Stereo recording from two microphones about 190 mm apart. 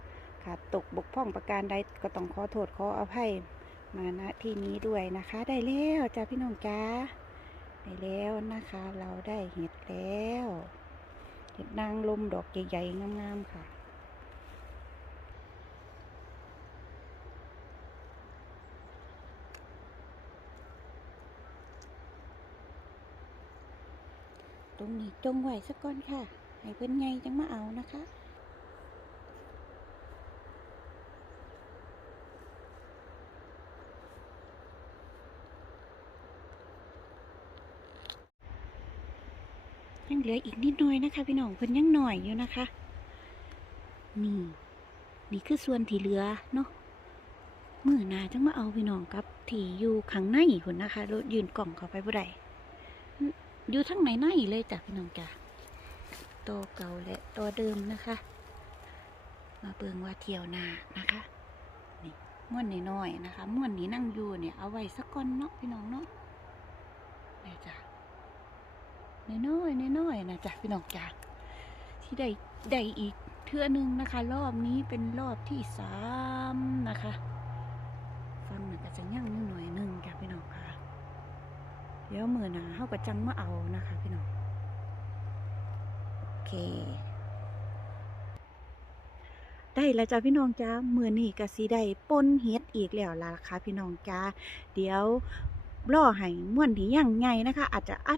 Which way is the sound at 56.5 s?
15° right (ahead or behind).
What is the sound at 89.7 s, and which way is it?
A woman's voice, 5° right (ahead or behind).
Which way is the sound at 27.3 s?
15° right (ahead or behind).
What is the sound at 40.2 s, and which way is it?
A woman's voice, 5° right (ahead or behind).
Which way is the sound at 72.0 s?
Centre (ahead or behind).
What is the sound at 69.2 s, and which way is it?
A woman's voice, centre (ahead or behind).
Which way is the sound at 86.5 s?
15° right (ahead or behind).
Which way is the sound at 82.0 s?
10° right (ahead or behind).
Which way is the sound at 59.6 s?
15° right (ahead or behind).